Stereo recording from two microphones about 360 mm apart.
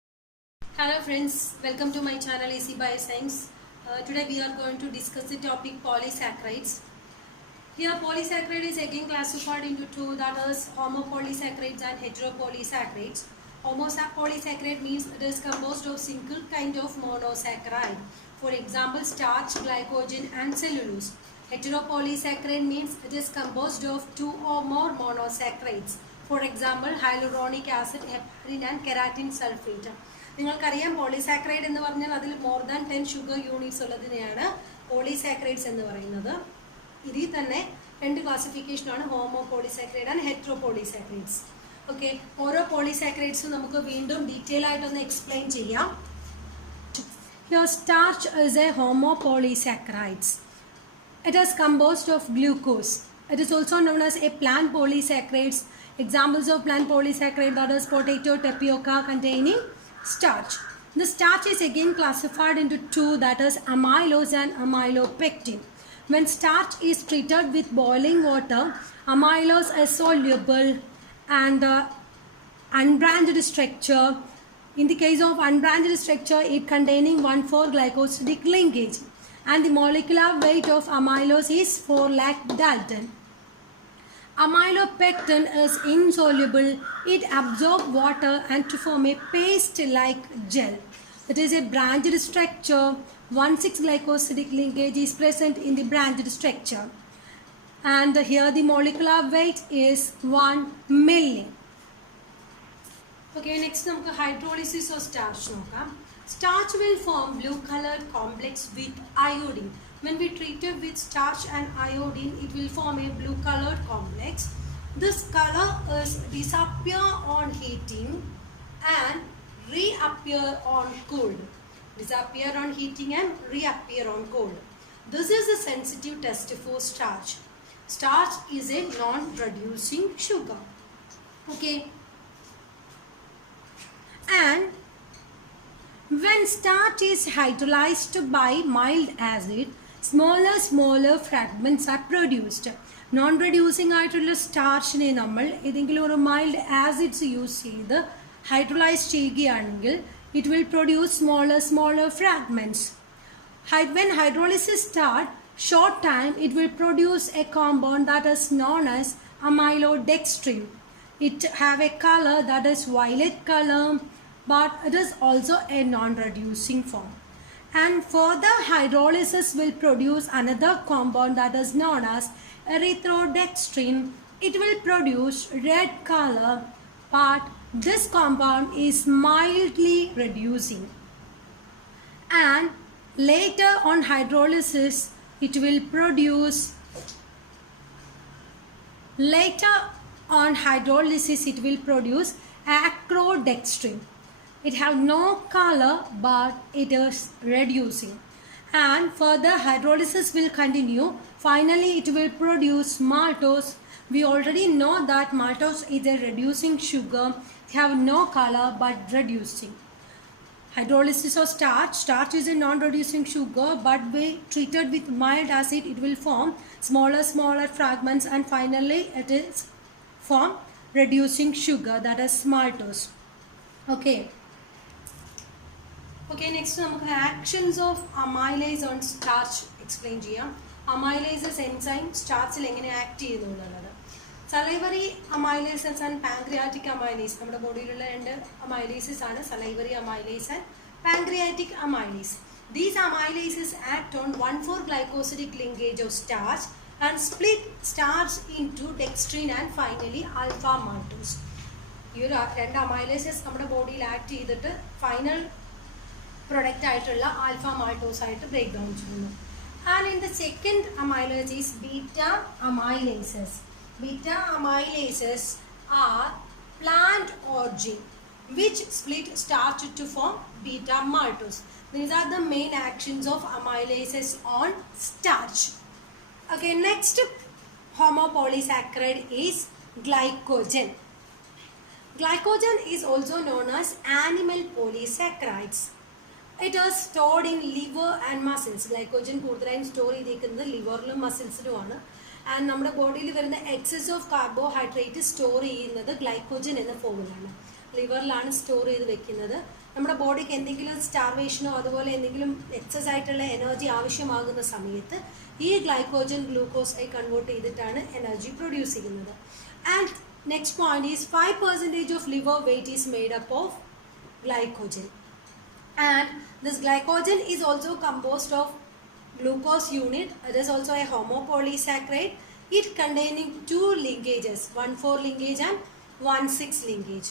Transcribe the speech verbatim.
Hello friends, welcome to my channel Easy Bioscience. Uh, today we are going to discuss the topic polysaccharides. Here polysaccharide is again classified into two, that is homopolysaccharides and heteropolysaccharides. Homopolysaccharide means it is composed of single kind of monosaccharide. For example, starch, glycogen and cellulose. Heteropolysaccharide means it is composed of two or more monosaccharides. For example, hyaluronic acid, heparin and keratin sulfate. നിങ്ങൾക്കറിയാം polysaccharide എന്ന് പറഞ്ഞാൽ അതിൽ more than ten sugar units ഉള്ളതിനെയാണ് polysaccharides എന്ന് പറയുന്നത്. ഇതിൽ തന്നെ രണ്ട് ക്ലാസിഫിക്കേഷനാണ്, homo polysaccharide and hetero polysaccharides. Okay, ഓരോ പോളിസാക്കറൈഡ്സും നമുക്ക് വീണ്ടും ഡീറ്റെയിൽ ആയിട്ടൊന്ന് എക്സ്പ്ലെയിൻ ചെയ്യാം. Here starch is a homopolysaccharides. It is composed of glucose. It is also known as a plant polysaccharides. Examples of plant polysaccharide, that is potato, tapioca containing starch. The starch is again classified into two, that is amylose and amylopectin. When starch is treated with boiling water, amylose is soluble and uh, unbranched structure. In the case of unbranched structure, it containing one four glycosidic linkage, and the molecular weight of amylose is four lakh Dalton. Amylopectin is insoluble. It absorbs water and to form a paste-like gel. It is a branched structure. one six glycosidic linkage is present in the branched structure. And here the molecular weight is one milli. Okay, next we have hydrolysis of starch. Starch will form blue colored complex with iodine. When we treat it with starch and iodine, it will form a blue colored complex. This color is disappear on heating and reappear on cold. Disappear on heating and reappear on cold. This is a sensitive test for starch. Starch is a non-reducing sugar. Okay. And when starch is hydrolyzed by mild acid, smaller smaller fragments are produced. Non-reducing ആയിട്ടുള്ള സ്റ്റാർച്ചിനെ നമ്മൾ ഏതെങ്കിലും ഒരു mild acids use ചെയ്ത് hydrolyse ചെയ്യുകയാണെങ്കിൽ it will produce smaller smaller fragments. When hydrolysis starts, short time it will produce a compound that is known as amylodextrin. It have a color that is violet color, but it is also a non-reducing form. And further hydrolysis will produce another compound that is known as erythrodextrin. It will produce red color, but this compound is mildly reducing. and later on hydrolysis it will produce later on hydrolysis it will produce acrodextrin. It have no color but it is reducing, and further hydrolysis will continue. Finally it will produce maltose. We already know that maltose is a reducing sugar. It have no color but reducing. Hydrolysis of starch. Starch is a non-reducing sugar, but we treated with mild acid, it will form smaller smaller fragments, and finally it is form reducing sugar, that is maltose. Okay. Okay, next നമുക്ക് actions of amylase on starch explain ചെയ്യാം. Amylase enzyme starchil എങ്ങനെ act ചെയ്യുന്നു എന്നുള്ളത്. Salivary amylases and pancreatic amylase. നമ്മുടെ ബോഡിയിലുള്ള രണ്ട് amylases ആണ് salivary amylase and pancreatic amylase. These amylases act on one four glycosidic linkage of starch and split starch into dextrin and finally alpha maltose. ഈ ഒരു രണ്ട് amylases നമ്മുടെ ബോഡിയിൽ act ചെയ്തിട്ട് final product ആയിട്ടുള്ള ആൽഫ മാൾട്ടോസ് ആയിട്ട് break down ചെയ്യുന്നു. And in the second amylase is beta amylases. Beta amylases are plant origin which split starch to form beta maltose. These are the main actions of amylases on starch. Okay, next homopolysaccharide is glycogen. Glycogen is also known as animal polysaccharides. It is stored in liver and muscles. Glycogen കൂടുതലായും store ചെയ്തിരിക്കുന്നത് ലിവറിലും മസിൽസിലുമാണ്. And നമ്മുടെ ബോഡിയിൽ വരുന്ന excess of carbohydrate store ചെയ്യുന്നത് glycogen എന്ന ഫോമിലാണ്. ലിവറിലാണ് store ചെയ്ത് വെക്കുന്നത്. നമ്മുടെ ബോഡിക്ക് എന്തെങ്കിലും സ്റ്റാർവേഷനോ അതുപോലെ എന്തെങ്കിലും എക്സസ് ആയിട്ടുള്ള എനർജി ആവശ്യമാകുന്ന സമയത്ത് ഈ ഗ്ലൈക്കോജൻ ഗ്ലൂക്കോസ് ആയി കൺവേർട്ട് ചെയ്തിട്ടാണ് എനർജി പ്രൊഡ്യൂസ് ചെയ്യുന്നത്. And next point is five percentage of liver wait is made up of glycogen. And this glycogen is also composed of glucose unit. It is also a homopolysaccharide. It containing two linkages, one four linkage and one six linkage.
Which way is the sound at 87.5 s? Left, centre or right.
Right.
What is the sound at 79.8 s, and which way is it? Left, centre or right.
A woman's voice, right.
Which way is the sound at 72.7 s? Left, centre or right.
Right.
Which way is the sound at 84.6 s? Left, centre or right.
Right.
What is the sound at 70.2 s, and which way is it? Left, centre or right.
A woman's voice, right.